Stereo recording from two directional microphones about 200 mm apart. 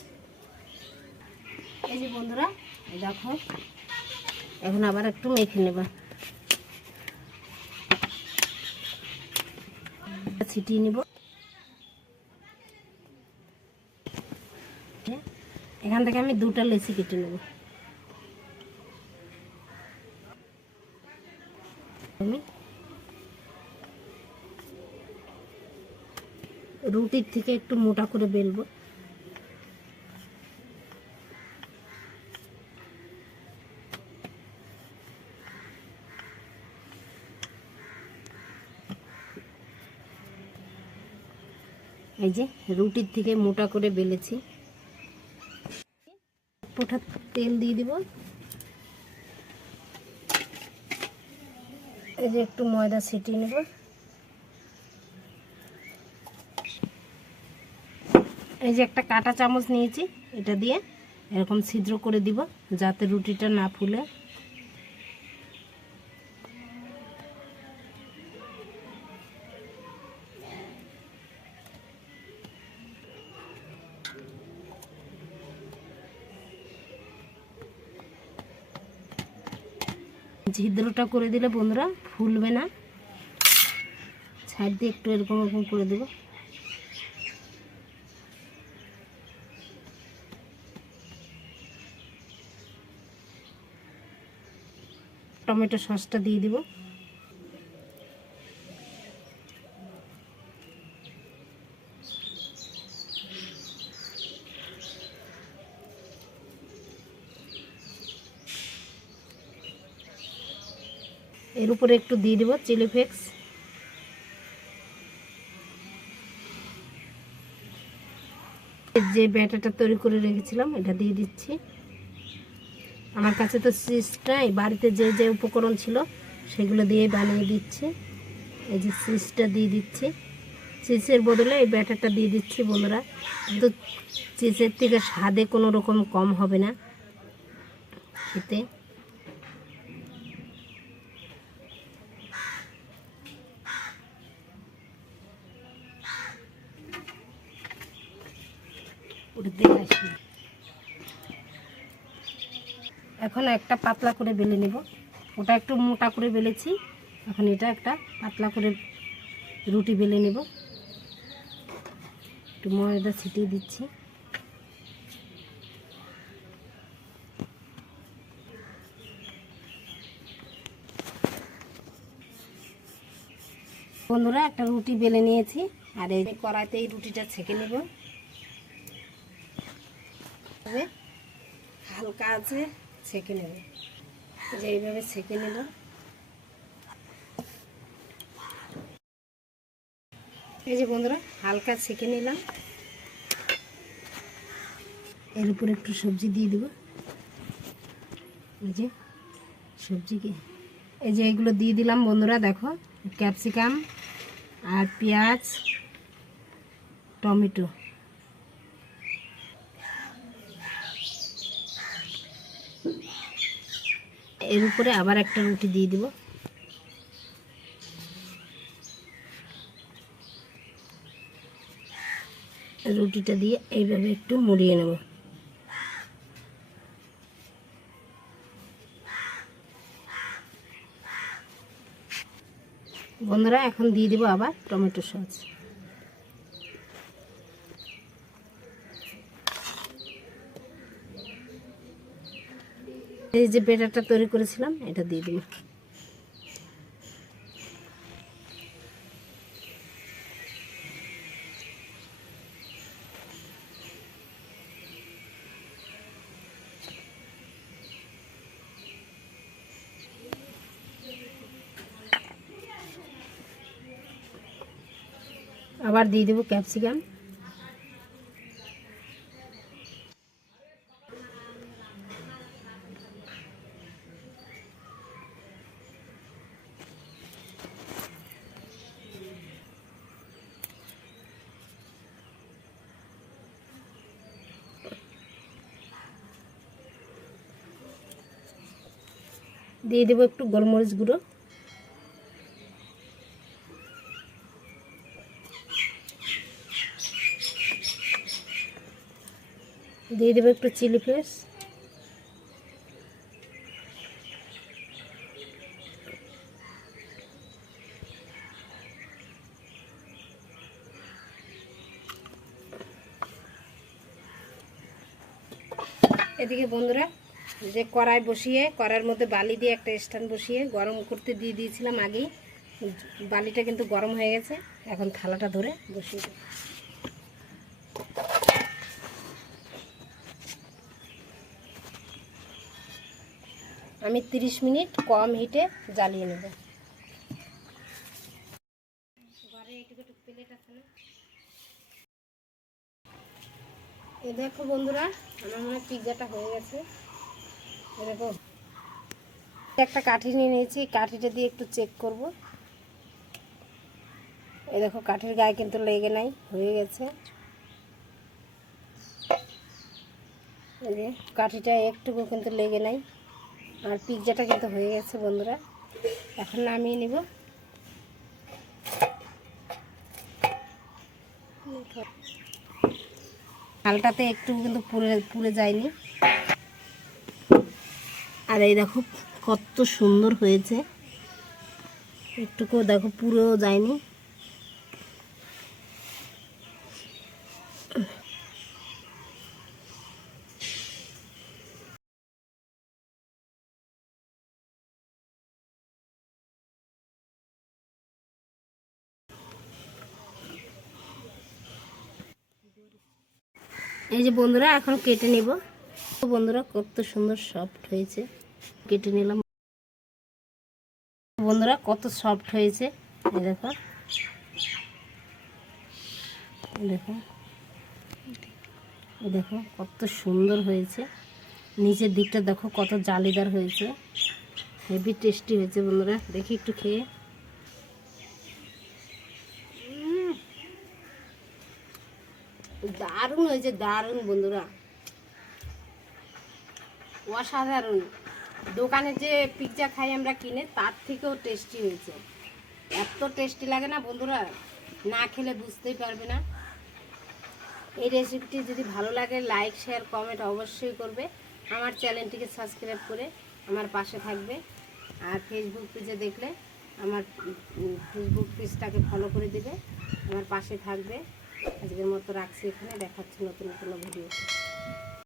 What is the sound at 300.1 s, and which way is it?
Speech, centre (ahead or behind).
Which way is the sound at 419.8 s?
10° right (ahead or behind).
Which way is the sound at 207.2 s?
15° right (ahead or behind).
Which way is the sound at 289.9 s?
Centre (ahead or behind).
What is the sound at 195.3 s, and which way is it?
Speech, 5° right (ahead or behind).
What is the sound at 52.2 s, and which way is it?
Speech, 15° right (ahead or behind).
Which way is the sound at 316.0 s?
65° right (ahead or behind).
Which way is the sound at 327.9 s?
25° right (ahead or behind).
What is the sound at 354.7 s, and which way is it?
A woman's voice, 25° right (ahead or behind).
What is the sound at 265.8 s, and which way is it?
A woman's voice, 10° right (ahead or behind).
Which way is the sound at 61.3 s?
5° right (ahead or behind).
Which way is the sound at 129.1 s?
5° right (ahead or behind).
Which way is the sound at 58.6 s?
Centre (ahead or behind).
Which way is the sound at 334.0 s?
25° right (ahead or behind).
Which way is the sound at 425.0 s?
5° right (ahead or behind).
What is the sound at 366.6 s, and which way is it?
Speech, 40° right (ahead or behind).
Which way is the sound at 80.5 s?
10° right (ahead or behind).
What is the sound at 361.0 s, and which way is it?
A woman's voice, 25° right (ahead or behind).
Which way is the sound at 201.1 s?
10° right (ahead or behind).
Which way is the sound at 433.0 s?
Centre (ahead or behind).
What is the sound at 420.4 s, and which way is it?
A woman's voice, centre (ahead or behind).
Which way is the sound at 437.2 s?
Centre (ahead or behind).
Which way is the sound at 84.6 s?
5° right (ahead or behind).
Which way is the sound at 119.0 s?
10° right (ahead or behind).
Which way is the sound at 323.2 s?
45° right (ahead or behind).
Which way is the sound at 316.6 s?
40° right (ahead or behind).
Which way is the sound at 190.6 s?
40° right (ahead or behind).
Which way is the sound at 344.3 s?
20° right (ahead or behind).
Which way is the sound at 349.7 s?
20° right (ahead or behind).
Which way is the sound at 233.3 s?
5° right (ahead or behind).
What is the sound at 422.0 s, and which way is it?
Speech, 20° right (ahead or behind).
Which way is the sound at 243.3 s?
5° right (ahead or behind).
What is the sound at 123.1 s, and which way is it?
Speech, centre (ahead or behind).